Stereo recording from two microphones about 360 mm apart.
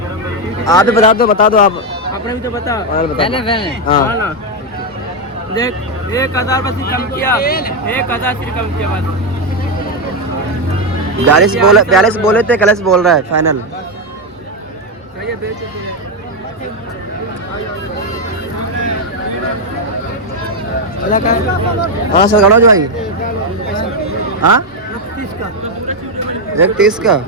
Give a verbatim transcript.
आप ही बता दो बता दो आप अपने भी तो बता पहले पहले हाँ देख एक हजार बस कम किया एक हजार फिर कम किया बस बयालीस बोले बयालीस बोले थे कलश बोल रहा है फाइनल हाँ सर गाड़ो जो भाई हाँ एक तीस का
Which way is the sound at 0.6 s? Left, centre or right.
Centre.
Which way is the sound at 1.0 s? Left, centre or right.
Left.